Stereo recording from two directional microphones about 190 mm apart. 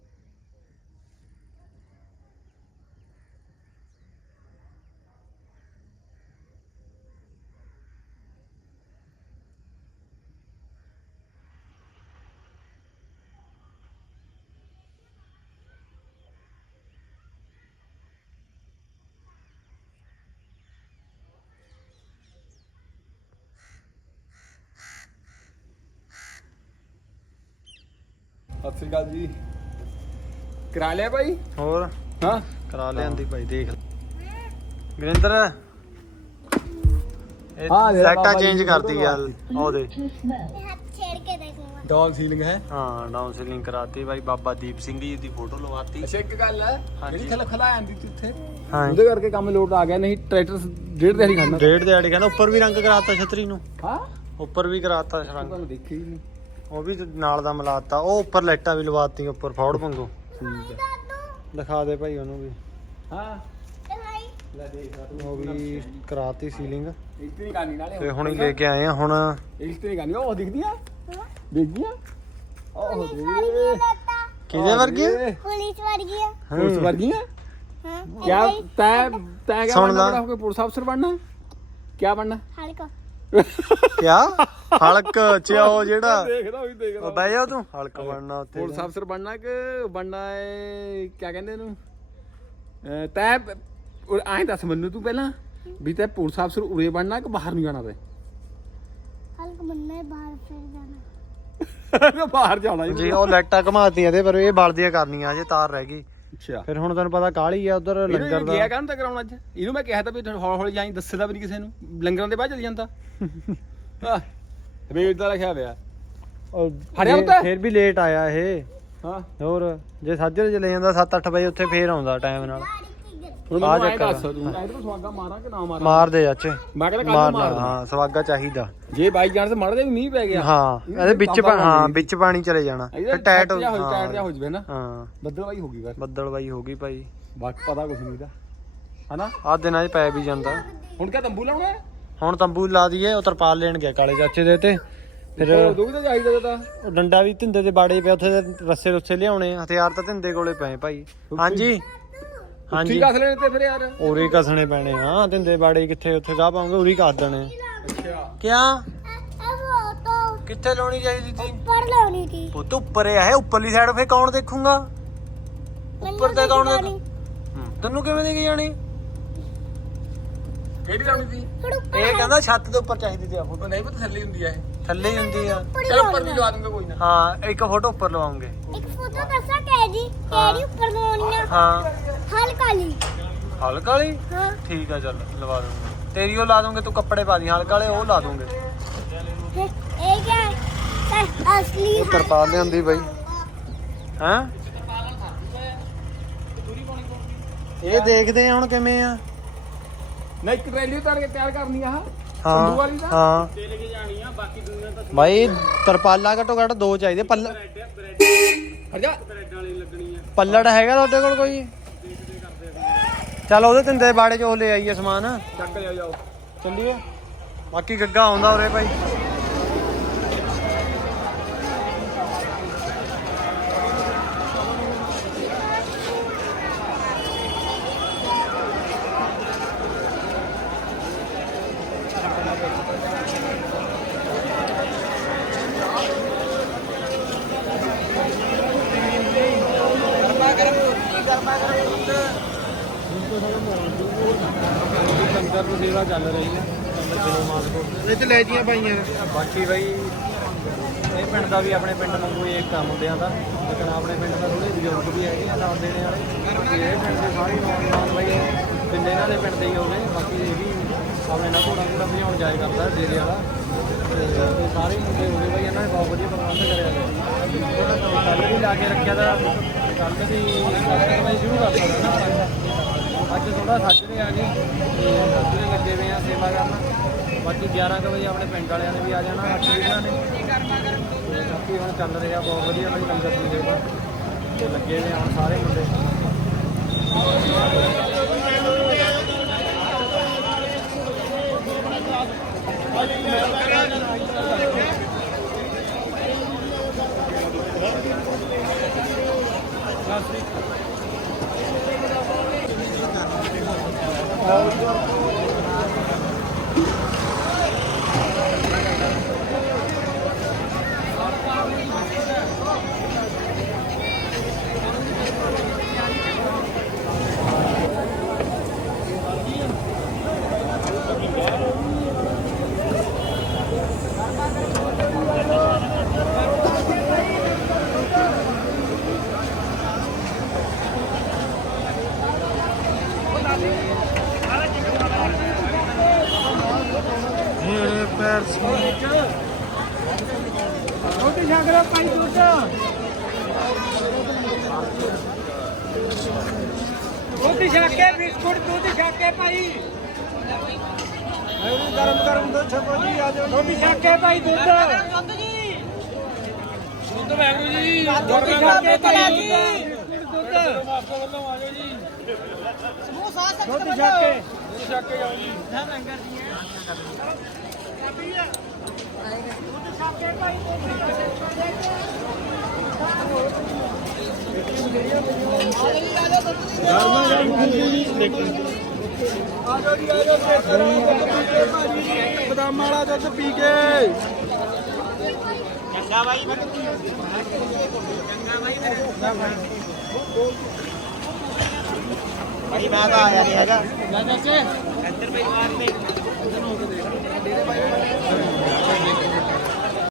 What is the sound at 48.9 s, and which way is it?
Speech, 15° left (ahead or behind).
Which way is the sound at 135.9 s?
10° right (ahead or behind).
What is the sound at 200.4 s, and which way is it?
Speech, 45° right (ahead or behind).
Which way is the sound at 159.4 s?
Centre (ahead or behind).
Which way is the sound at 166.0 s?
5° right (ahead or behind).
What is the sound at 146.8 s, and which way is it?
Speech, 50° right (ahead or behind).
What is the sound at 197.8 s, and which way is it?
Speech, 30° right (ahead or behind).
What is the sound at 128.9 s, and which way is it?
Speech, 40° right (ahead or behind).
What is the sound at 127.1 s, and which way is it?
Speech, 5° right (ahead or behind).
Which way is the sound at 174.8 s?
5° right (ahead or behind).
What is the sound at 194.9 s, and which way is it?
Vehicle, 55° right (ahead or behind).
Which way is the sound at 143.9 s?
55° right (ahead or behind).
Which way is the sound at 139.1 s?
5° right (ahead or behind).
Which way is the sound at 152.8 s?
55° right (ahead or behind).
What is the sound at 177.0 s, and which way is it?
A man's voice, 10° right (ahead or behind).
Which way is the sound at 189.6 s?
Centre (ahead or behind).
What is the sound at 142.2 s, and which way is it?
A man's voice, 10° right (ahead or behind).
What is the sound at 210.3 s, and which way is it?
A man's voice, 5° right (ahead or behind).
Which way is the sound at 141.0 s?
55° right (ahead or behind).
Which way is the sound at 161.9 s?
5° right (ahead or behind).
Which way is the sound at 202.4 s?
15° right (ahead or behind).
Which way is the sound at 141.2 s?
60° right (ahead or behind).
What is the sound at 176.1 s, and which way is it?
Speech, 25° right (ahead or behind).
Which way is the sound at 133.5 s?
Centre (ahead or behind).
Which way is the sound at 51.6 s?
35° right (ahead or behind).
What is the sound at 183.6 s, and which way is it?
A man's voice, 10° right (ahead or behind).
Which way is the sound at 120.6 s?
10° right (ahead or behind).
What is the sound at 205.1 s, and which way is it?
A man's voice, 5° right (ahead or behind).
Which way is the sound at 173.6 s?
30° right (ahead or behind).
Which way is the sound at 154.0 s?
25° right (ahead or behind).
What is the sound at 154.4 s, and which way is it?
A man's voice, 40° right (ahead or behind).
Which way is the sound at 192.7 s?
5° right (ahead or behind).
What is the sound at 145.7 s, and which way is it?
Speech, 35° right (ahead or behind).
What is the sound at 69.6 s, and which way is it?
Speech, 5° right (ahead or behind).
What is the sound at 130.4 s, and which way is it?
Speech, 5° right (ahead or behind).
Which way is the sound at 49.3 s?
5° right (ahead or behind).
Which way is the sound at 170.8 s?
30° right (ahead or behind).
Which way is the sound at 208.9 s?
45° right (ahead or behind).